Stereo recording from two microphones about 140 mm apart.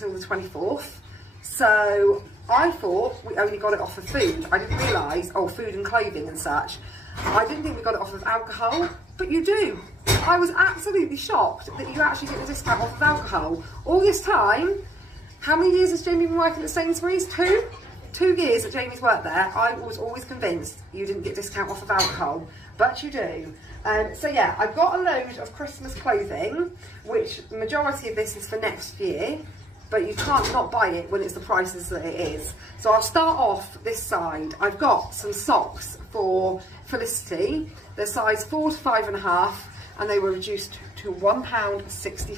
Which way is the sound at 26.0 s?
10° right (ahead or behind).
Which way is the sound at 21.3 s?
15° right (ahead or behind).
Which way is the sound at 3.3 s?
15° right (ahead or behind).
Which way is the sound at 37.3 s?
20° right (ahead or behind).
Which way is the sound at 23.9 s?
10° right (ahead or behind).